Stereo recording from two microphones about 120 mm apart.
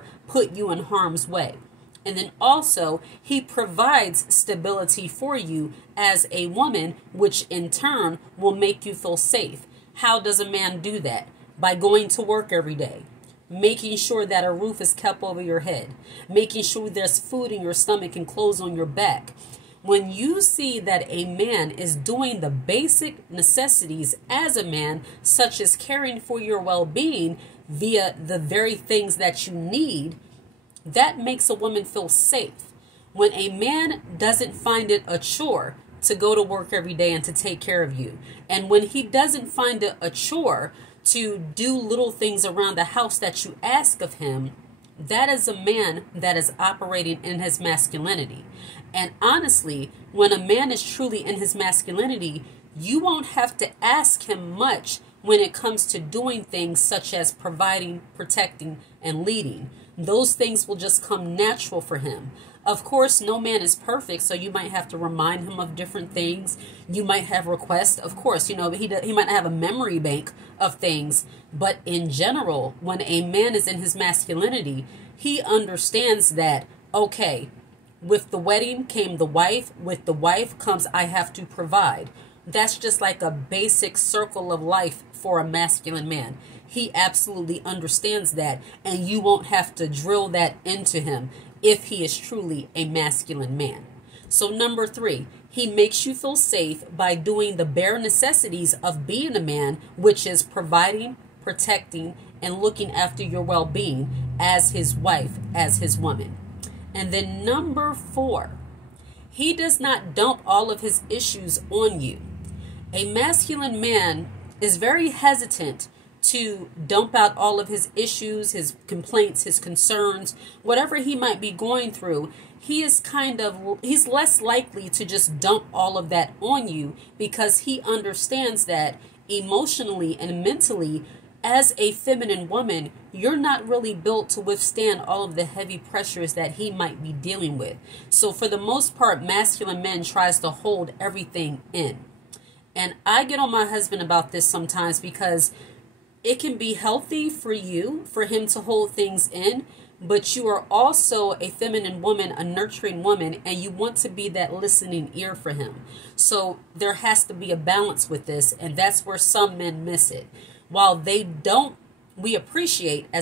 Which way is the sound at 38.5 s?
45° right (ahead or behind).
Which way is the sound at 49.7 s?
45° right (ahead or behind).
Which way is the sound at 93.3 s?
50° right (ahead or behind).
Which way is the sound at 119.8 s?
45° right (ahead or behind).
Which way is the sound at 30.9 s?
50° right (ahead or behind).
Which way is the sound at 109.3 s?
50° right (ahead or behind).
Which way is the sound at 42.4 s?
45° right (ahead or behind).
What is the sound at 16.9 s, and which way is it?
A woman's voice, 45° right (ahead or behind).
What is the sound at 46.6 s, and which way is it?
Speech, 45° right (ahead or behind).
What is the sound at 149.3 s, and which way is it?
Speech, 45° right (ahead or behind).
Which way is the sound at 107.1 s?
50° right (ahead or behind).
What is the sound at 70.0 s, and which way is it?
A woman's voice, 45° right (ahead or behind).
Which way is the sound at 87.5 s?
50° right (ahead or behind).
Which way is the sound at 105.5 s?
35° right (ahead or behind).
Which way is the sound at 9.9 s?
50° right (ahead or behind).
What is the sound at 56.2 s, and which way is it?
A woman's voice, 50° right (ahead or behind).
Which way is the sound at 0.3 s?
45° right (ahead or behind).